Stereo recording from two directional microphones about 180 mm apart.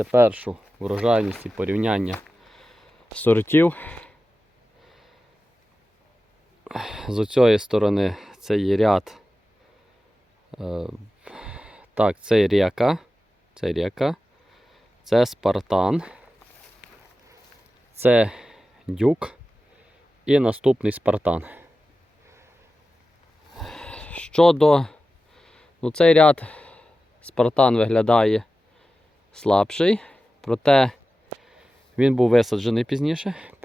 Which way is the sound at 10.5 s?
Centre (ahead or behind).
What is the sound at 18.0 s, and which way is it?
Speech, 5° right (ahead or behind).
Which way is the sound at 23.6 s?
Centre (ahead or behind).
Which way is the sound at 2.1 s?
Centre (ahead or behind).